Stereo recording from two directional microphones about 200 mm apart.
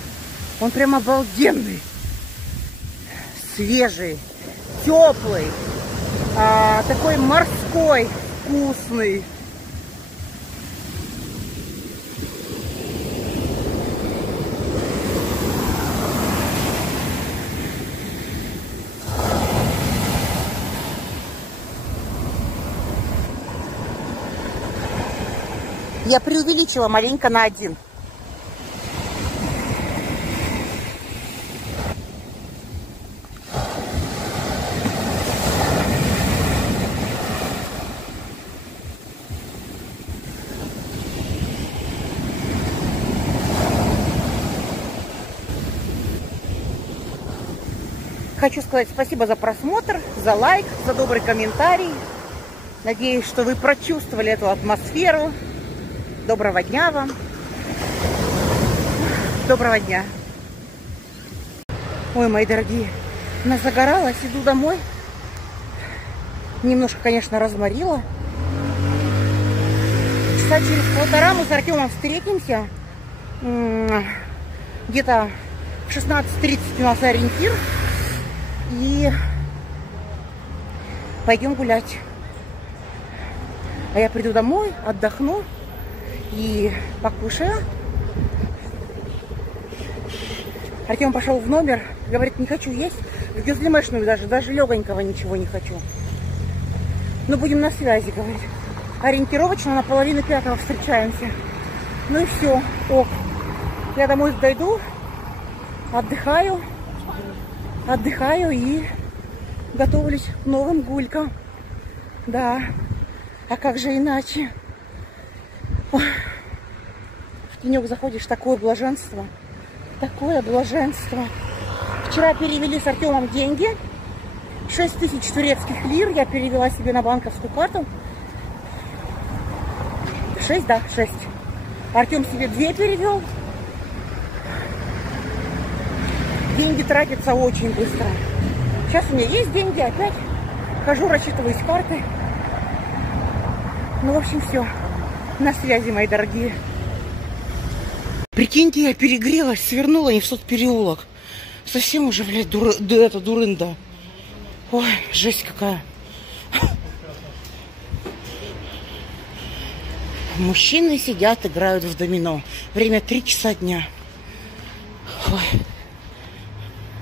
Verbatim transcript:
Он прям обалденный. Свежий, теплый, а, такой морской, вкусный. Я преувеличила маленько на один. Хочу сказать спасибо за просмотр, за лайк, за добрый комментарий. Надеюсь, что вы прочувствовали эту атмосферу. Доброго дня вам. Доброго дня. Ой, мои дорогие, назагоралась, иду домой. Немножко, конечно, разморила. Часа через полтора мы с Артемом встретимся. Где-то в шестнадцать тридцать у нас ориентир. И пойдем гулять. А я приду домой, отдохну и покушаю. Артем пошел в номер, говорит, не хочу есть. Гюзлимешную даже, даже легонького ничего не хочу. Но будем на связи, говорит. Ориентировочно на половину пятого встречаемся. Ну и все, ок. Я домой дойду, отдыхаю. Отдыхаю и готовлюсь к новым гулькам. Да, а как же иначе? Ой. В тенек заходишь, такое блаженство. Такое блаженство. Вчера перевели с Артемом деньги. шесть тысяч турецких лир я перевела себе на банковскую карту. шесть, да, шесть. Артем себе две перевел. Деньги тратятся очень быстро. Сейчас у меня есть деньги, опять хожу, рассчитываюсь карты. Ну, в общем, все. На связи, мои дорогие. Прикиньте, я перегрелась, свернула не в тот переулок. Совсем уже, блядь, дур... да, это дурында. Ой, жесть какая. Мужчины сидят, играют в домино. Время три часа дня. Ой.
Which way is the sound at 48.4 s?
5° left (ahead or behind).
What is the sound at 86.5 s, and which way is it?
Speech, 10° left (ahead or behind).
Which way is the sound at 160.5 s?
25° left (ahead or behind).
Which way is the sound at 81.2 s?
5° left (ahead or behind).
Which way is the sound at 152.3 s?
20° left (ahead or behind).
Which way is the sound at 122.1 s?
20° left (ahead or behind).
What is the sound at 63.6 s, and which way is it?
Speech, 5° left (ahead or behind).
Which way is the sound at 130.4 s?
10° left (ahead or behind).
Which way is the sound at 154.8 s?
25° left (ahead or behind).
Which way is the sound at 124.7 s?
15° left (ahead or behind).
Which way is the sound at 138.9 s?
15° left (ahead or behind).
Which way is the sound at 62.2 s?
5° left (ahead or behind).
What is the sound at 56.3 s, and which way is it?
Speech, 5° left (ahead or behind).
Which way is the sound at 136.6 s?
10° left (ahead or behind).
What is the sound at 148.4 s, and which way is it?
A man's voice, 20° left (ahead or behind).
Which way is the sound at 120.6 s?
15° left (ahead or behind).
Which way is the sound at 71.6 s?
10° left (ahead or behind).